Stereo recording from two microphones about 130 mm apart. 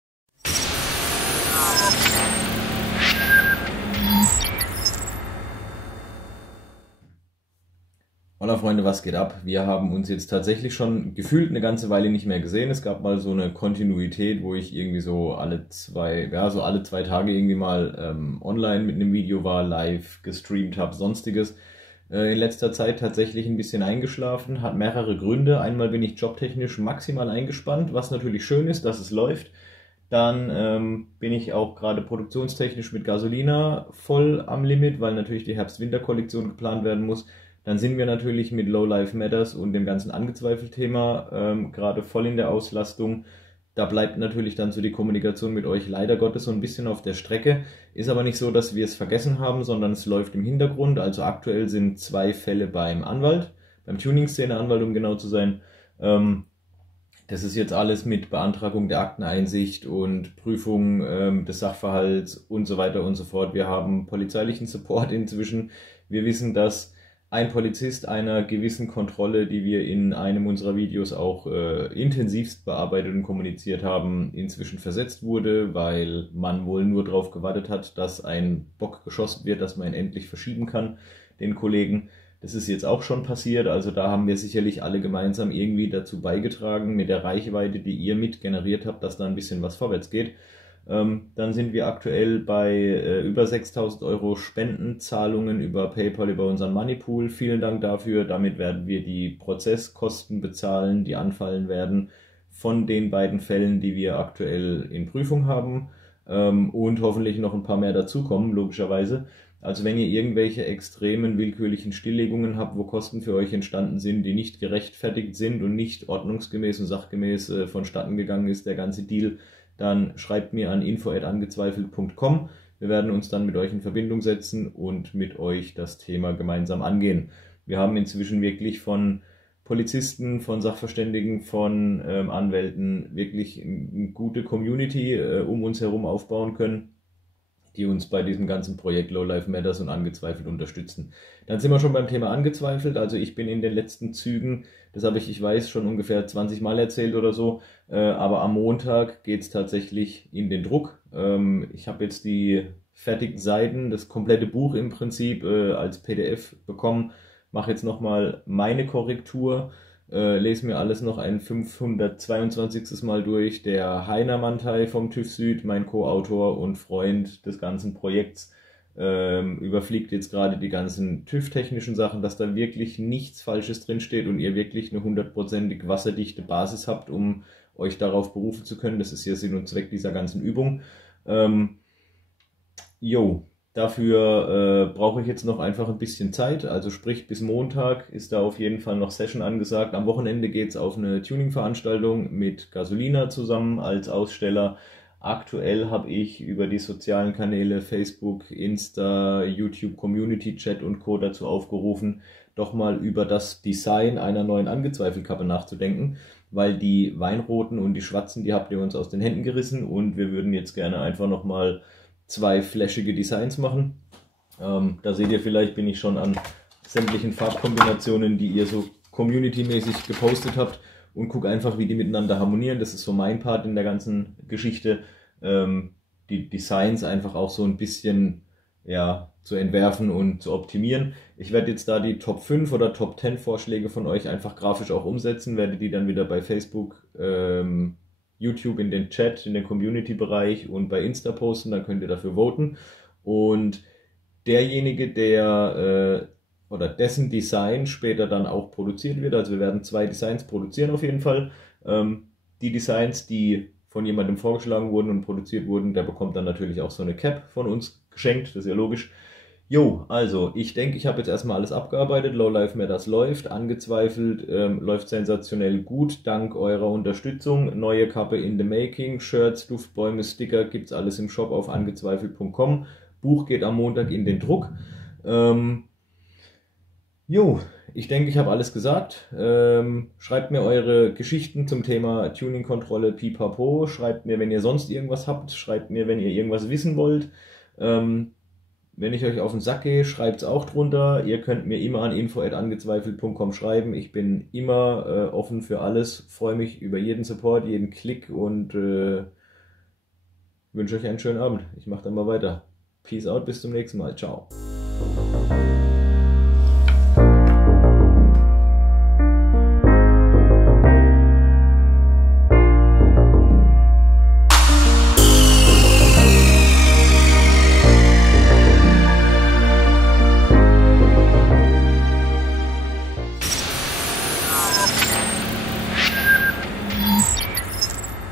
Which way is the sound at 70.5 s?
30° left (ahead or behind).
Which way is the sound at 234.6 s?
25° left (ahead or behind).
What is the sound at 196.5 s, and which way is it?
Speech, 25° left (ahead or behind).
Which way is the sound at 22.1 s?
25° left (ahead or behind).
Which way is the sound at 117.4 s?
25° left (ahead or behind).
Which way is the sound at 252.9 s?
30° left (ahead or behind).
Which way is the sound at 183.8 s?
25° left (ahead or behind).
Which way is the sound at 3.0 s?
Centre (ahead or behind).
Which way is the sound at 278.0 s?
25° left (ahead or behind).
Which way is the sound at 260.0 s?
25° left (ahead or behind).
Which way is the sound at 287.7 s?
25° left (ahead or behind).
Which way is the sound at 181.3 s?
25° left (ahead or behind).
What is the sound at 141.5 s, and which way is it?
Speech, 25° left (ahead or behind).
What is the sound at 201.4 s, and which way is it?
Speech, 15° left (ahead or behind).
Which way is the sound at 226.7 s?
25° left (ahead or behind).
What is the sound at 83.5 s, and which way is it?
Speech, 25° left (ahead or behind).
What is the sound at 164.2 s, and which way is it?
Speech, 25° left (ahead or behind).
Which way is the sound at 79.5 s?
25° left (ahead or behind).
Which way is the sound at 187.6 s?
25° left (ahead or behind).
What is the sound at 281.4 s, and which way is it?
Speech, 30° left (ahead or behind).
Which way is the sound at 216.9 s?
10° left (ahead or behind).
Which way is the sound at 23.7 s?
25° left (ahead or behind).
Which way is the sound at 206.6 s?
25° left (ahead or behind).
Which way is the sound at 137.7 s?
25° left (ahead or behind).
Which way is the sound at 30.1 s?
15° left (ahead or behind).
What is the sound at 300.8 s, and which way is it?
Speech, 30° left (ahead or behind).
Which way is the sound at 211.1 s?
25° left (ahead or behind).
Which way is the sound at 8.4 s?
20° left (ahead or behind).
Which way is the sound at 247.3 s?
30° left (ahead or behind).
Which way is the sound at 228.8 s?
25° left (ahead or behind).